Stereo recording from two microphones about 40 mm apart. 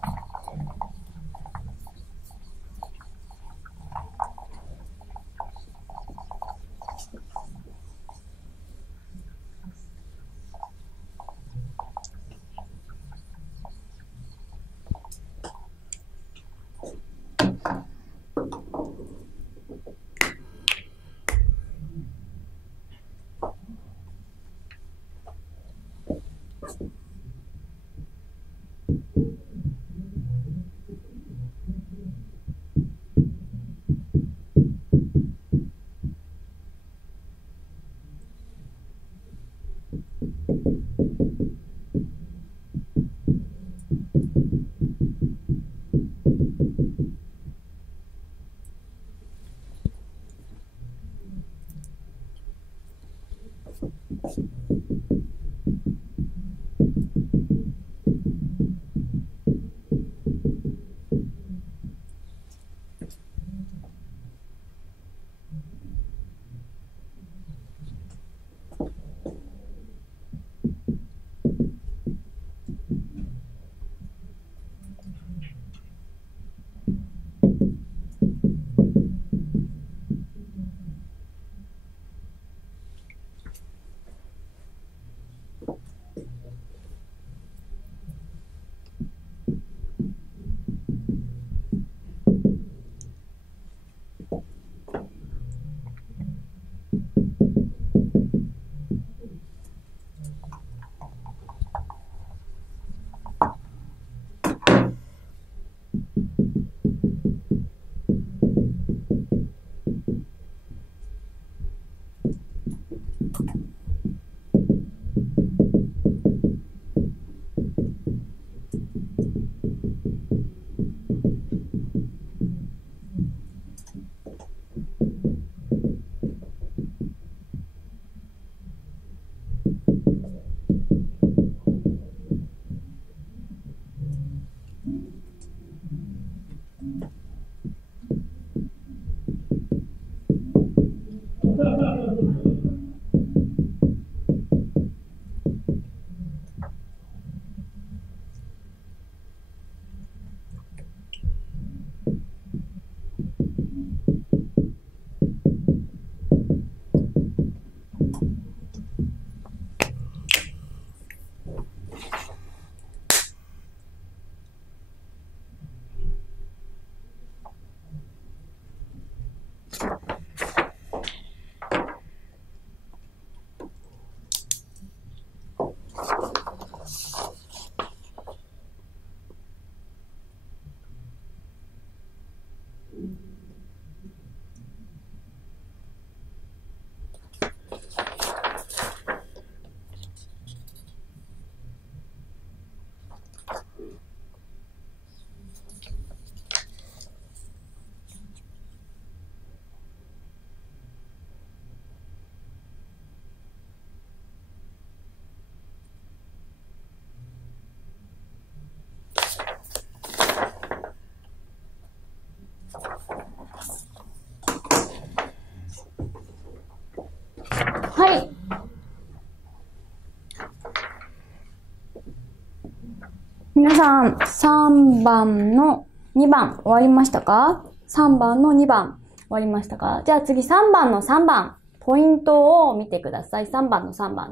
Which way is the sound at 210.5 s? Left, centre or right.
Right.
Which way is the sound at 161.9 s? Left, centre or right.
Centre.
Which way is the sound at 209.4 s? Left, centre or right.
Right.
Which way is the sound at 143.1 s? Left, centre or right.
Right.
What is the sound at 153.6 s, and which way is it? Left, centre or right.
Music, right.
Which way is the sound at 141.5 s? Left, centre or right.
Right.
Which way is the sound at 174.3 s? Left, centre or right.
Centre.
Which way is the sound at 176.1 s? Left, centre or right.
Right.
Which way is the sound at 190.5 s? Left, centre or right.
Right.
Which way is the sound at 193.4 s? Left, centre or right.
Right.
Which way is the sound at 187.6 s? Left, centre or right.
Right.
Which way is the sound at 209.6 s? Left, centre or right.
Right.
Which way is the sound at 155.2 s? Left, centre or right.
Right.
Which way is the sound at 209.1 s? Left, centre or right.
Right.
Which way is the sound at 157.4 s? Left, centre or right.
Right.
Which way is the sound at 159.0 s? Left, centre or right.
Centre.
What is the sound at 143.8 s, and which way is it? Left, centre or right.
Music, right.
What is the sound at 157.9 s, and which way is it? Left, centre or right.
Music, right.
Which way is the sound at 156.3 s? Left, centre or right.
Right.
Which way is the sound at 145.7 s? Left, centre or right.
Right.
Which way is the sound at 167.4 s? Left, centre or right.
Centre.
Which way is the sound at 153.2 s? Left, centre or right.
Right.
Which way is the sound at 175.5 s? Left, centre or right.
Right.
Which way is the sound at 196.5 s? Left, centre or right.
Right.